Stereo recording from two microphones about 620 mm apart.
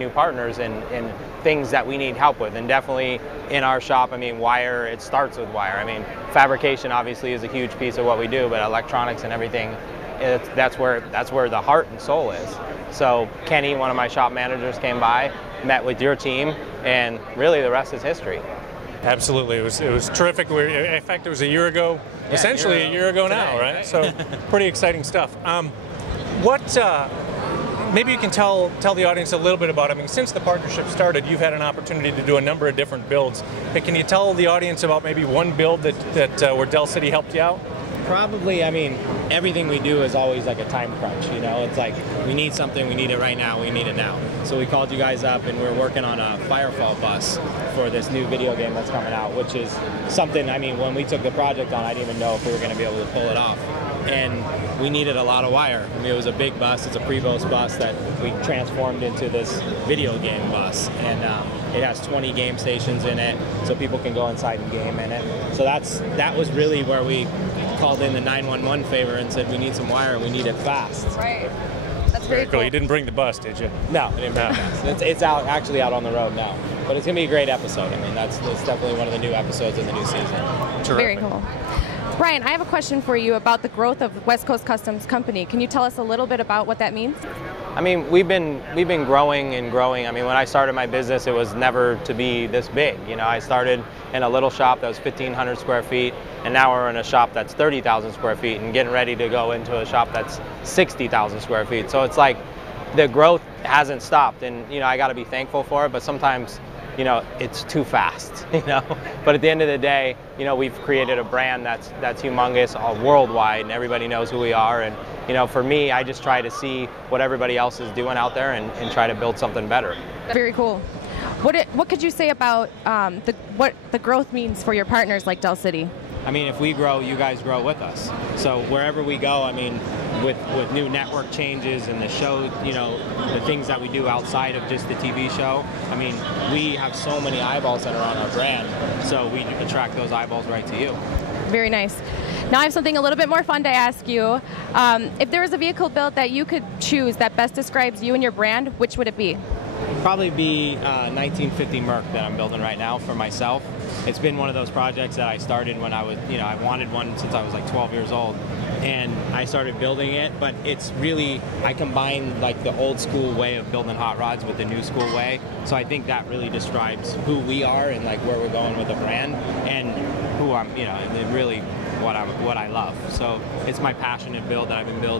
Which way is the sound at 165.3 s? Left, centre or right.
Left.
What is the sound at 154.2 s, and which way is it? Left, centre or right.
Speech, left.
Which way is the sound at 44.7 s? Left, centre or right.
Centre.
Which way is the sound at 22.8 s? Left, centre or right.
Right.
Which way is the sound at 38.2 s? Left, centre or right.
Centre.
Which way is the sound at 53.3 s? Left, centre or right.
Right.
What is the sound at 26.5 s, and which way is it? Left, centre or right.
Speech, right.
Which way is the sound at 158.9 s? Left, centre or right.
Left.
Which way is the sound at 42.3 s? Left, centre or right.
Right.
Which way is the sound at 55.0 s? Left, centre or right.
Right.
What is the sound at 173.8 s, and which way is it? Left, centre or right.
Speech, left.